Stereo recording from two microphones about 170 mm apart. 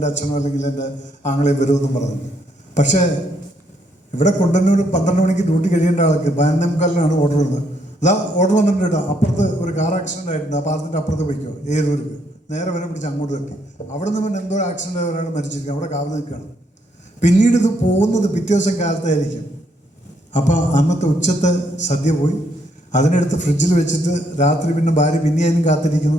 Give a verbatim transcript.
എൻ്റെ അച്ഛനോ അല്ലെങ്കിൽ എൻ്റെ ആങ്ങളെ വരുമെന്നും പറഞ്ഞു. പക്ഷേ ഇവിടെ കൊണ്ടുവന്ന ഒരു പന്ത്രണ്ട് മണിക്ക് ഡ്യൂട്ടി കഴിയേണ്ട ആൾക്ക് പതിനൊന്നേമുക്കാലിനാണ് ഓർഡർ വന്നത്. അതാ ഓർഡർ വന്നിട്ടുണ്ട് കേട്ടോ, അപ്പുറത്ത് ഒരു കാർ ആക്സിഡൻ്റ് ആയിട്ടുണ്ട്, ആ പാലത്തിൻ്റെ അപ്പുറത്ത് പോയിക്കോ ഏതൊരു നേരെ വരെ പിടിച്ച് അങ്ങോട്ട് തട്ടി. അവിടെ നിന്ന് പിന്നെ എന്തോ ആക്സിഡൻ്റ് ആയവരാണ് മരിച്ചിരിക്കുക, അവിടെ കാവൽ നിൽക്കുകയാണ്. പിന്നീട് ഇത് പോകുന്നത് പിറ്റേ ദിവസം കാലത്തായിരിക്കും. അപ്പോൾ അന്നത്തെ ഉച്ചത്തെ സദ്യ പോയി, അതിനെടുത്ത് ഫ്രിഡ്ജിൽ വെച്ചിട്ട് രാത്രി പിന്നെ ഭാര്യ പിന്നെ അതിനും കാത്തിരിക്കുന്നു.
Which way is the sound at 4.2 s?
45° left (ahead or behind).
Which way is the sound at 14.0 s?
45° left (ahead or behind).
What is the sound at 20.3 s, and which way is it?
A man's voice, 45° left (ahead or behind).